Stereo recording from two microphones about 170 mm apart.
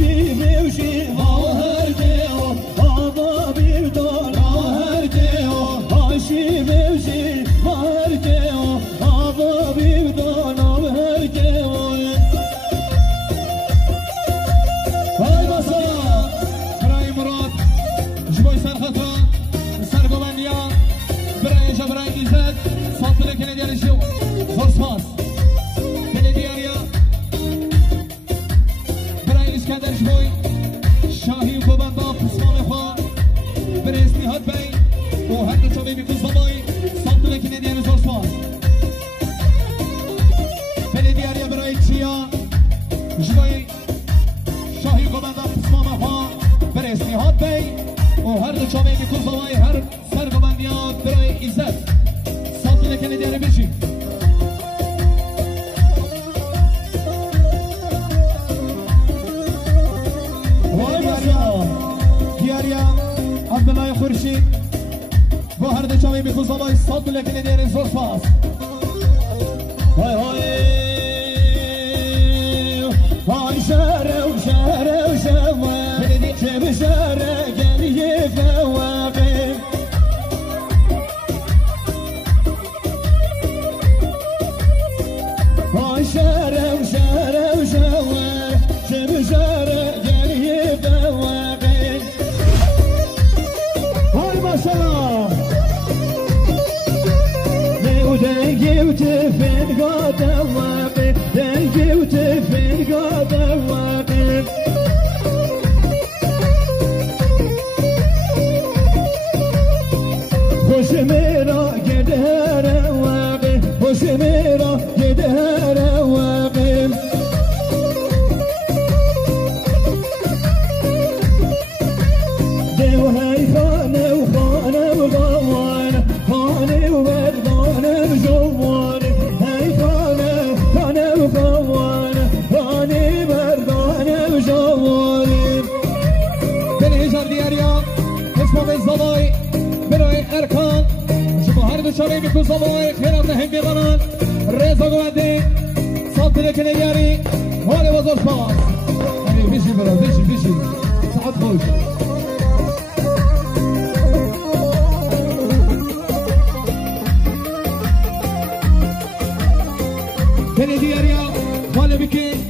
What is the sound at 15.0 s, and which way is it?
Music, 35° right (ahead or behind).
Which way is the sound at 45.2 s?
50° right (ahead or behind).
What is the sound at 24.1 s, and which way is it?
Music, 35° right (ahead or behind).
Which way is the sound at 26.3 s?
30° right (ahead or behind).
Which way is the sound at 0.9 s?
35° right (ahead or behind).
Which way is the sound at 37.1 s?
35° right (ahead or behind).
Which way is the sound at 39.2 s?
35° right (ahead or behind).